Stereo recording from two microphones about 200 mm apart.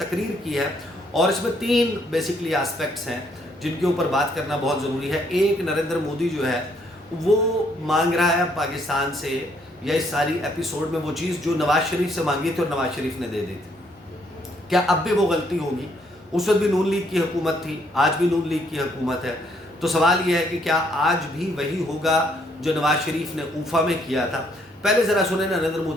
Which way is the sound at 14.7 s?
Centre (ahead or behind).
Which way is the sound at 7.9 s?
Centre (ahead or behind).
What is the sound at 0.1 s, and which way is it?
A man's voice, centre (ahead or behind).